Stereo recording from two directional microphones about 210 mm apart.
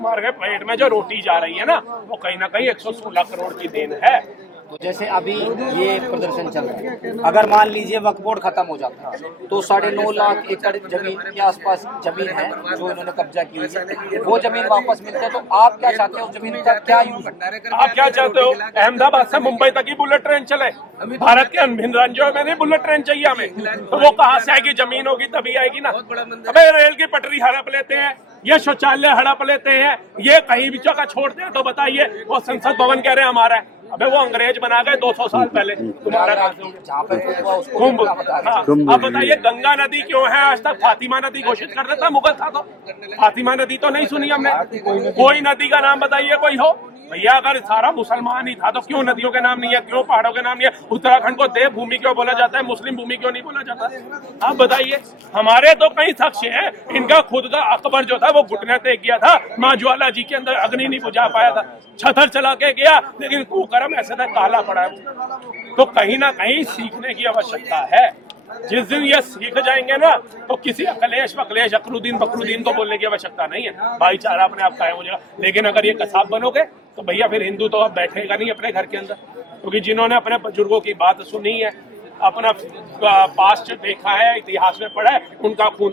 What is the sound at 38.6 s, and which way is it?
A man's voice, centre (ahead or behind).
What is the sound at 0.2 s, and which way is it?
A man's voice, 5° right (ahead or behind).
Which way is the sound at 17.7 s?
10° right (ahead or behind).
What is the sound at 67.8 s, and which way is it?
A man's voice, 5° right (ahead or behind).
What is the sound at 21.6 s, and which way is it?
A man's voice, 5° right (ahead or behind).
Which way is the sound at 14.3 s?
10° left (ahead or behind).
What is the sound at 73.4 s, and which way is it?
A man's voice, 5° right (ahead or behind).